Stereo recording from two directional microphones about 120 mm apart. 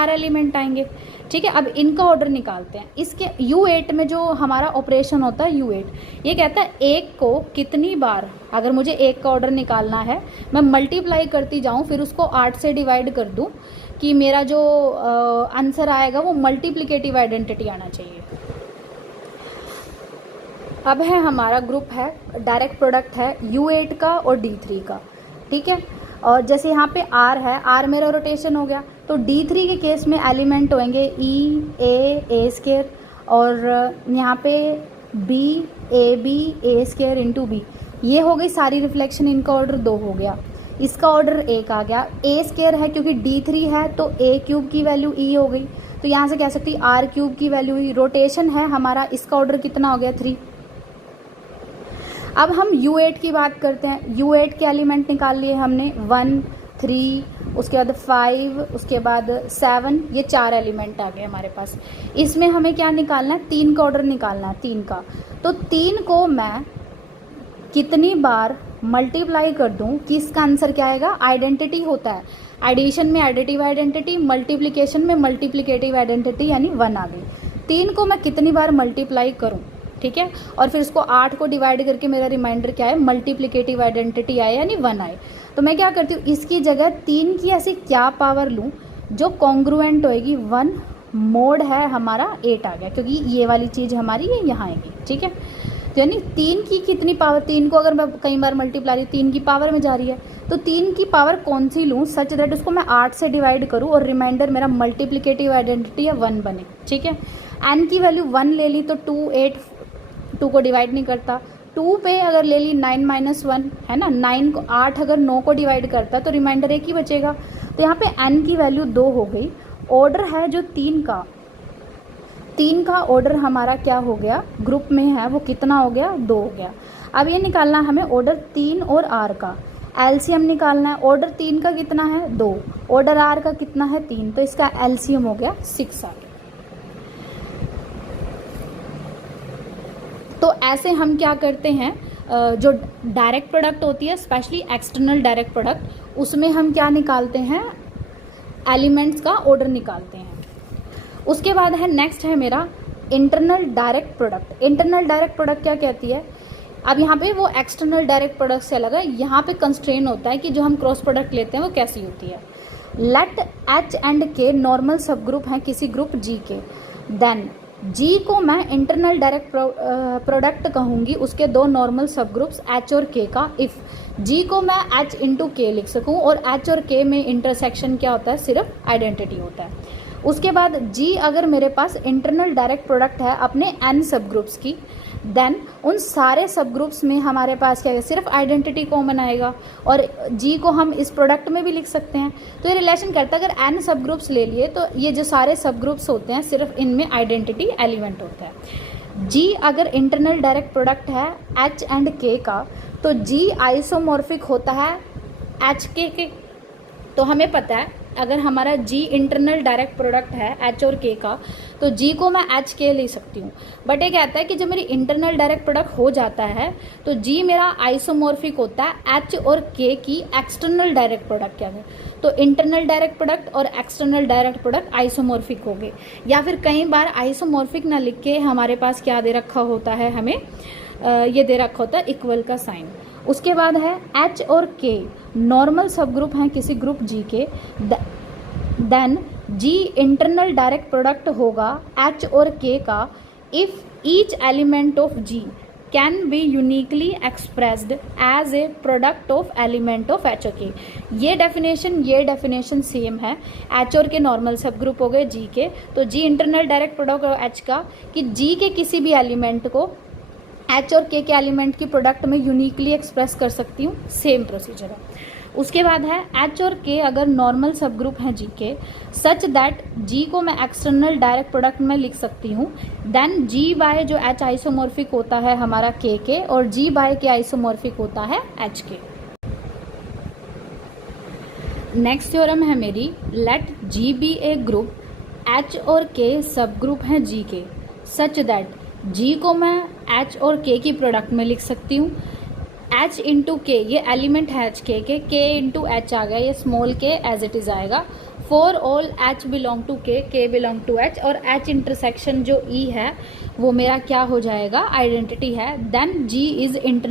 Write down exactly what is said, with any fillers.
चार एलिमेंट आएंगे, ठीक है। अब इनका ऑर्डर निकालते हैं। इसके यू एट में जो हमारा ऑपरेशन होता है यू एट, ये कहता है एक को कितनी बार, अगर मुझे एक का ऑर्डर निकालना है मैं मल्टीप्लाई करती जाऊं फिर उसको आठ से डिवाइड कर दूं कि मेरा जो आंसर आएगा वो मल्टीप्लिकेटिव आइडेंटिटी आना चाहिए। अब है हमारा ग्रुप है, डायरेक्ट प्रोडक्ट है यू एट का और डी थ्री का, ठीक है। और जैसे यहाँ पे R है, R मेरा रोटेशन हो गया, तो डी थ्री के केस में एलिमेंट होंगे E, A, A स्केयर, और यहाँ पे B, A, B, A square into B. ये हो गई सारी रिफ्लेक्शन, इनका ऑर्डर दो हो गया, इसका ऑर्डर एक आ गया। A स्केयर है क्योंकि डी थ्री है तो A क्यूब की वैल्यू E हो गई, तो यहाँ से कह सकती है R क्यूब की वैल्यू E। रोटेशन है हमारा, इसका ऑर्डर कितना हो गया थ्री। अब हम यू एट की बात करते हैं। यू एट के एलिमेंट निकाल लिए हमने, वन, थ्री, उसके बाद फाइव, उसके बाद सेवन, ये चार एलिमेंट आ गए हमारे पास। इसमें हमें क्या निकालना है, तीन का ऑर्डर निकालना है, तीन का। तो तीन को मैं कितनी बार मल्टीप्लाई कर दूं कि इसका आंसर क्या आएगा, आइडेंटिटी होता है। एडिशन में एडिटिव आइडेंटिटी, मल्टीप्लिकेशन में मल्टीप्लिकेटिव आइडेंटिटी, यानी वन आ गई। तीन को मैं कितनी बार मल्टीप्लाई करूं, ठीक है, और फिर उसको आठ को डिवाइड करके मेरा रिमाइंडर क्या है, मल्टीप्लिकेटिव आइडेंटिटी आए यानी वन आए। तो मैं क्या करती हूँ, इसकी जगह तीन की ऐसी क्या पावर लूँ जो कॉन्ग्रुएंट होएगी, वन मोड है हमारा एट आ गया, क्योंकि ये वाली चीज़ हमारी ये यहाँ आएगी, ठीक है। तो यानी तीन की कितनी पावर, तीन को अगर मैं कई बार मल्टीप्लाई, तीन की पावर में जा रही है, तो तीन की पावर कौन सी लूँ सच दैट उसको मैं आठ से डिवाइड करूँ और रिमाइंडर मेरा मल्टीप्लिकेटिव आइडेंटिटी या वन बने, ठीक है। एन की वैल्यू वन ले ली तो टू एट, टू को डिवाइड नहीं करता। टू पे अगर ले ली नाइन माइनस वन है ना, नाइन को आठ अगर नौ को डिवाइड करता तो रिमाइंडर एक ही बचेगा। तो यहाँ पे एन की वैल्यू दो हो गई। ऑर्डर है जो तीन का, तीन का ऑर्डर हमारा क्या हो गया, ग्रुप में है वो कितना हो गया, दो हो गया। अब ये निकालना हमें ऑर्डर तीन और आर का, एलसीएम निकालना है। ऑर्डर तीन का कितना है, दो, ऑर्डर आर का कितना है, तीन, तो इसका एलसीएम हो गया सिक्स आ गया। तो ऐसे हम क्या करते हैं, जो डायरेक्ट प्रोडक्ट होती है, स्पेशली एक्सटर्नल डायरेक्ट प्रोडक्ट, उसमें हम क्या निकालते हैं, एलिमेंट्स का ऑर्डर निकालते हैं। उसके बाद है नेक्स्ट है मेरा internal direct product. Internal direct product क्या कहती है, अब यहाँ पे वो एक्सटर्नल डायरेक्ट प्रोडक्ट से अलग है। यहाँ पे कंस्ट्रेन होता है कि जो हम क्रॉस प्रोडक्ट लेते हैं वो कैसी होती है। लेट एच एंड के नॉर्मल सब ग्रुप हैं किसी ग्रुप जी के। देन जी को मैं इंटरनल डायरेक्ट प्रोडक्ट कहूँगी उसके दो नॉर्मल सब ग्रुप्स एच और के का। इफ़ जी को मैं एच इंटू के लिख सकूँ और एच और के में इंटरसेक्शन क्या होता है, सिर्फ आइडेंटिटी होता है। उसके बाद जी अगर मेरे पास इंटरनल डायरेक्ट प्रोडक्ट है अपने एन सब ग्रुप्स की, देन उन सारे सब ग्रुप्स में हमारे पास क्या है, सिर्फ आइडेंटिटी कॉमन आएगा और जी को हम इस प्रोडक्ट में भी लिख सकते हैं। तो ये रिलेशन करता है अगर एन सब ग्रुप्स ले लिए तो ये जो सारे सब ग्रुप्स होते हैं सिर्फ इनमें आइडेंटिटी एलिमेंट होता है। जी अगर इंटरनल डायरेक्ट प्रोडक्ट है एच एंड के का तो जी आइसोमॉर्फिक होता है एच के के। तो हमें पता है अगर हमारा जी इंटरनल डायरेक्ट प्रोडक्ट है एच और के का तो जी को मैं एच के ले सकती हूँ, बट ये कहता है कि जब मेरी इंटरनल डायरेक्ट प्रोडक्ट हो जाता है तो जी मेरा आइसोमॉर्फिक होता है एच और के की एक्सटर्नल डायरेक्ट प्रोडक्ट क्या है। तो इंटरनल डायरेक्ट प्रोडक्ट और एक्सटर्नल डायरेक्ट प्रोडक्ट आइसोमॉर्फिक हो गए, या फिर कई बार आइसोमॉर्फिक ना लिख के हमारे पास क्या दे रखा होता है, हमें आ, ये दे रखा होता है इक्वल का साइन। उसके बाद है एच और के नॉर्मल सब ग्रुप हैं किसी ग्रुप जी के, देन जी इंटरनल डायरेक्ट प्रोडक्ट होगा एच और के का if each element of ji can be uniquely expressed as a product of element of H और के। ये डेफिनेशन ये डेफिनेशन सेम है, एच और के नॉर्मल सब ग्रुप हो गए जी के, तो जी इंटरनल डायरेक्ट प्रोडक्ट एच का कि जी के किसी भी एलिमेंट को एच और के के एलिमेंट की प्रोडक्ट में यूनिकली एक्सप्रेस कर सकती हूँ, सेम प्रोसीजर है। उसके बाद है एच और के अगर नॉर्मल सब ग्रुप हैं जी के सच दैट जी को मैं एक्सटर्नल डायरेक्ट प्रोडक्ट में लिख सकती हूँ, देन जी बाय जो एच आइसोमॉर्फिक होता है हमारा के के और जी बाय के आइसोमॉर्फिक होता है एच के। नेक्स्ट थ्योरम है मेरी लेट जी बी ए ग्रुप एच और के सब ग्रुप हैं जी के सच दैट जी को मैं एच और के की प्रोडक्ट में लिख सकती हूँ, एच इंटू के ये एलिमेंट है एच के के के इंटू एच आ गया, ये स्मॉल के एज इट इज़ आएगा। For all H belong to के के बिलोंग टू एच और एच इंटरसेक्शन जो ई है वो मेरा क्या हो जाएगा, आइडेंटिटी है। Then ji is inter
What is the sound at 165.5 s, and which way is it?
A woman's voice, 30° right (ahead or behind).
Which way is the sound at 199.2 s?
35° right (ahead or behind).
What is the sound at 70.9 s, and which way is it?
A woman's voice, 30° right (ahead or behind).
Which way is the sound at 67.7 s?
30° right (ahead or behind).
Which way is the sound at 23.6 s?
30° right (ahead or behind).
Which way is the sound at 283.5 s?
50° right (ahead or behind).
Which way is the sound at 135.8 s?
40° right (ahead or behind).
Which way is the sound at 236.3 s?
35° right (ahead or behind).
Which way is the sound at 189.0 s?
45° right (ahead or behind).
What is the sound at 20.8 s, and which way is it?
A woman's voice, 40° right (ahead or behind).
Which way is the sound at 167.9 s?
30° right (ahead or behind).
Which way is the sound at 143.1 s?
65° right (ahead or behind).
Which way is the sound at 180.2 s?
30° right (ahead or behind).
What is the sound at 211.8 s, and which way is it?
A woman's voice, 40° right (ahead or behind).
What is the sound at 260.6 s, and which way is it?
A woman's voice, 40° right (ahead or behind).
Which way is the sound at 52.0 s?
25° right (ahead or behind).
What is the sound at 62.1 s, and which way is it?
A woman's voice, 40° right (ahead or behind).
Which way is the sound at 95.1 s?
35° right (ahead or behind).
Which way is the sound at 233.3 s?
35° right (ahead or behind).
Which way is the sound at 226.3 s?
65° right (ahead or behind).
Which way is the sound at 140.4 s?
35° right (ahead or behind).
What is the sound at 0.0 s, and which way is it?
A woman's voice, 50° right (ahead or behind).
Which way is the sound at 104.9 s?
35° right (ahead or behind).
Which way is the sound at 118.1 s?
25° right (ahead or behind).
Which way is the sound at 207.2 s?
60° right (ahead or behind).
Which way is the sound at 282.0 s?
55° right (ahead or behind).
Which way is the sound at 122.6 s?
25° right (ahead or behind).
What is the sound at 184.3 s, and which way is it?
A woman's voice, 40° right (ahead or behind).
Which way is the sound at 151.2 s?
40° right (ahead or behind).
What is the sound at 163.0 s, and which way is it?
A woman's voice, 25° right (ahead or behind).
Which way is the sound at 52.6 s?
25° right (ahead or behind).